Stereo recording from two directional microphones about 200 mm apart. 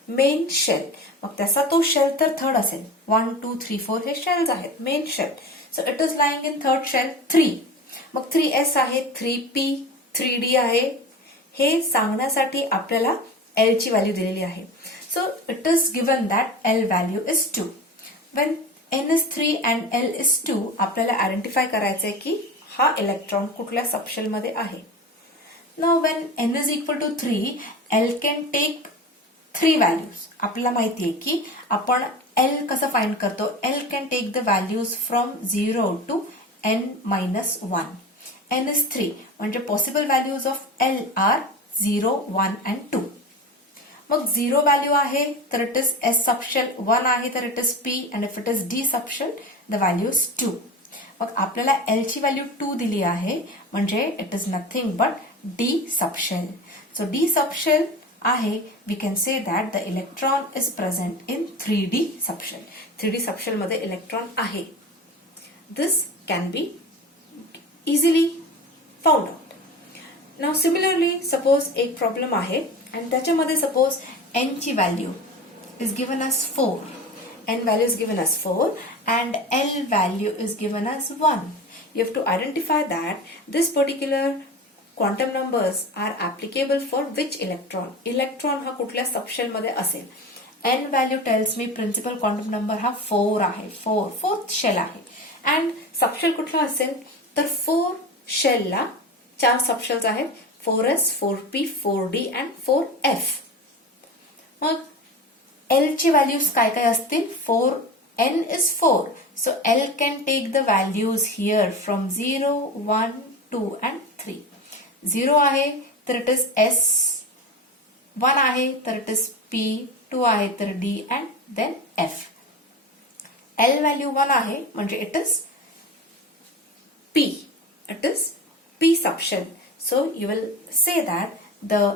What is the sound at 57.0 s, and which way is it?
A woman's voice, 45° left (ahead or behind).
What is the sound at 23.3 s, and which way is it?
A woman's voice, 50° left (ahead or behind).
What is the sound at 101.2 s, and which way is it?
A woman's voice, 55° left (ahead or behind).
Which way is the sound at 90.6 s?
45° left (ahead or behind).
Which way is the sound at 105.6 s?
45° left (ahead or behind).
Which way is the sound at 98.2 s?
55° left (ahead or behind).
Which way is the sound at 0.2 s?
50° left (ahead or behind).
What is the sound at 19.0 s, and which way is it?
A woman's voice, 45° left (ahead or behind).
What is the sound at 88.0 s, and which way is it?
A woman's voice, 55° left (ahead or behind).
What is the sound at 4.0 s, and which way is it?
A woman's voice, 50° left (ahead or behind).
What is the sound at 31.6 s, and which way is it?
A woman's voice, 45° left (ahead or behind).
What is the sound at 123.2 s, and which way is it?
A woman's voice, 40° left (ahead or behind).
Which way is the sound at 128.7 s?
55° left (ahead or behind).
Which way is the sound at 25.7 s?
45° left (ahead or behind).